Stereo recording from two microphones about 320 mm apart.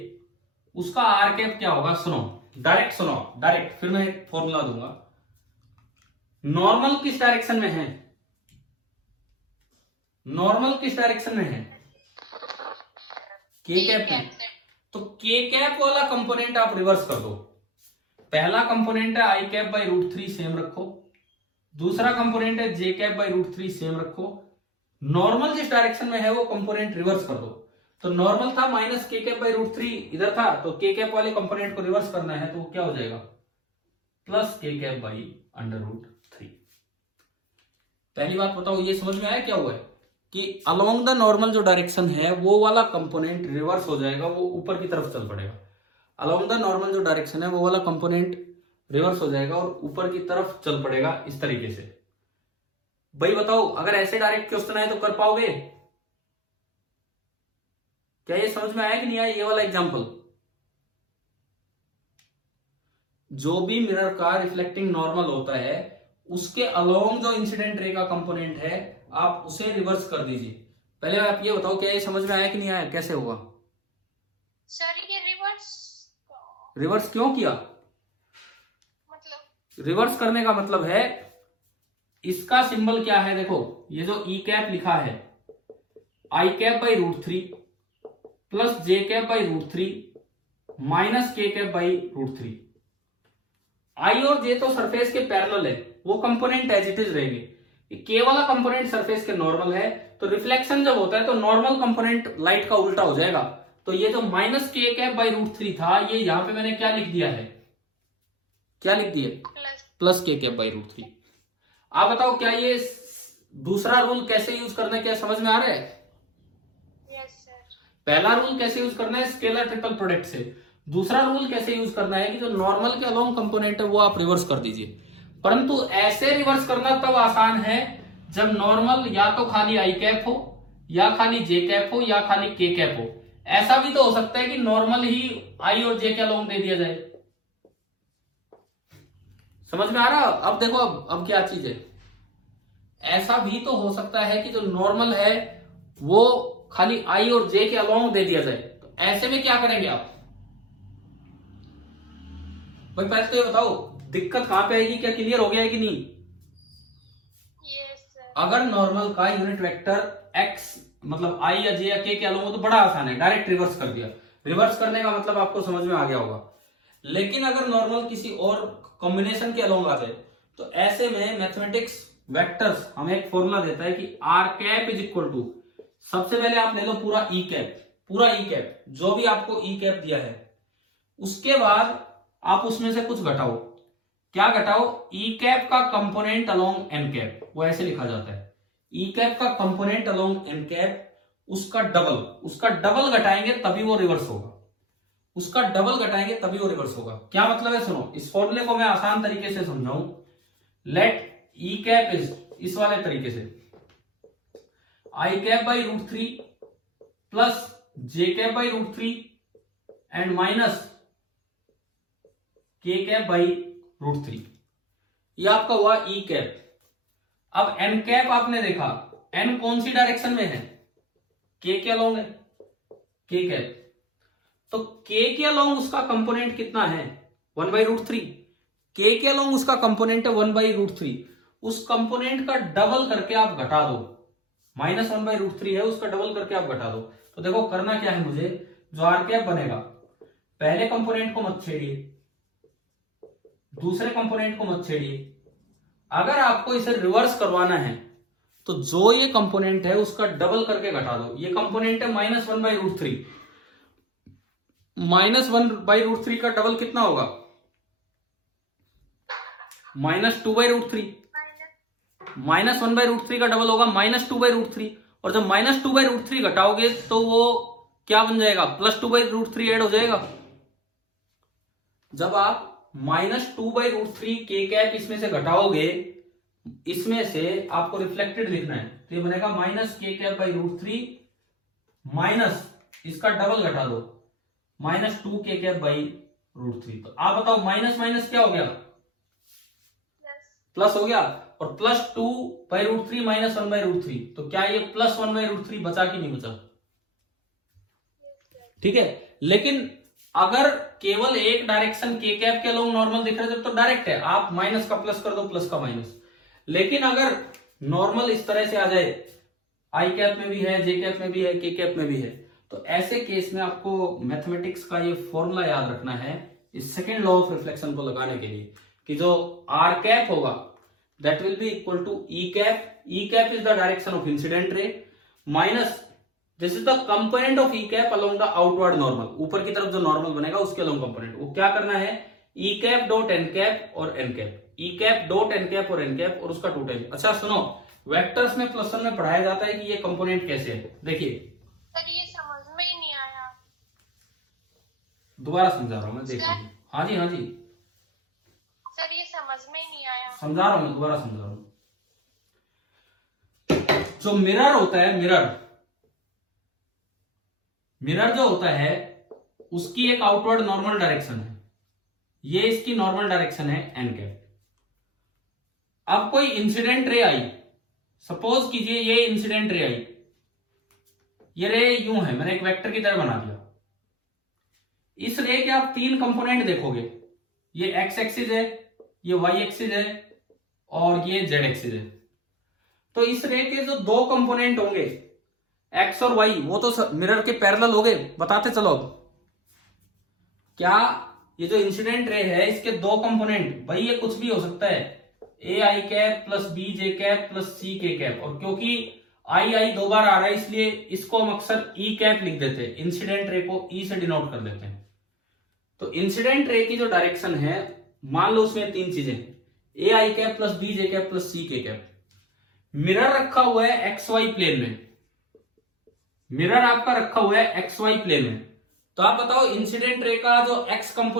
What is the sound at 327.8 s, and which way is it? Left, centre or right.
A man's voice, centre.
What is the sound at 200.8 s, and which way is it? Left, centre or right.
Speech, centre.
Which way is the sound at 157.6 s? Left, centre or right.
Centre.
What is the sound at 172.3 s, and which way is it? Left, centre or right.
A man's voice, centre.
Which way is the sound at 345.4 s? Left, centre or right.
Centre.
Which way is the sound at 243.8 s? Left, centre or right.
Centre.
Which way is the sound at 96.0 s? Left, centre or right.
Centre.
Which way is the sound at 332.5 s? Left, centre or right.
Centre.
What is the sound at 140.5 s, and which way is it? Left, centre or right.
Speech, centre.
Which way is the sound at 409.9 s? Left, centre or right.
Centre.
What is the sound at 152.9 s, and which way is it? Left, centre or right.
Speech, centre.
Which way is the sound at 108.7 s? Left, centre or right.
Centre.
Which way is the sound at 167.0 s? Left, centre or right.
Centre.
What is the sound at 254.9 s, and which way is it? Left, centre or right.
Speech, centre.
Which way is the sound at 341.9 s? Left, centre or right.
Centre.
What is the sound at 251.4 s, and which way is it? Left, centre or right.
A man's voice, centre.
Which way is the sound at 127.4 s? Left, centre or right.
Centre.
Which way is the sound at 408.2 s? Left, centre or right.
Centre.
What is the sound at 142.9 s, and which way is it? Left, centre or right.
Speech, centre.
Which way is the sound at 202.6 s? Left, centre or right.
Centre.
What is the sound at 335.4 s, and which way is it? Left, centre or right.
A man's voice, centre.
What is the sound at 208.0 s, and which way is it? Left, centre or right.
A man's voice, centre.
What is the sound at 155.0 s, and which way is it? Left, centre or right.
A man's voice, centre.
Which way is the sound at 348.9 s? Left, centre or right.
Centre.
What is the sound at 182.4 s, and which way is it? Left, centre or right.
Speech, centre.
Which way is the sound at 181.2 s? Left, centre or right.
Centre.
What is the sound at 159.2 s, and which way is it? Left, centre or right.
A man's voice, centre.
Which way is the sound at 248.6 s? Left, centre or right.
Centre.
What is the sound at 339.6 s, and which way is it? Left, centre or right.
Speech, centre.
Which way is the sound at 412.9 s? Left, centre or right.
Centre.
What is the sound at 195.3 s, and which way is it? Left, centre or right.
Speech, centre.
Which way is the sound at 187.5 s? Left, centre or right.
Centre.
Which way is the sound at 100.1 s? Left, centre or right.
Centre.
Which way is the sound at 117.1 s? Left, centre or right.
Centre.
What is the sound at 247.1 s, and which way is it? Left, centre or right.
Speech, centre.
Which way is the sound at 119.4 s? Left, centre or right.
Centre.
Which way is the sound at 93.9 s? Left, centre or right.
Centre.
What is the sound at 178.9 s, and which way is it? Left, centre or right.
A man's voice, centre.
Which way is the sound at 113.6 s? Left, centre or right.
Centre.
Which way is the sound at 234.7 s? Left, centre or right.
Centre.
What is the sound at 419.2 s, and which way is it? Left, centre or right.
Speech, centre.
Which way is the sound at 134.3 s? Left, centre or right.
Centre.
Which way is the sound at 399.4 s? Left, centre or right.
Centre.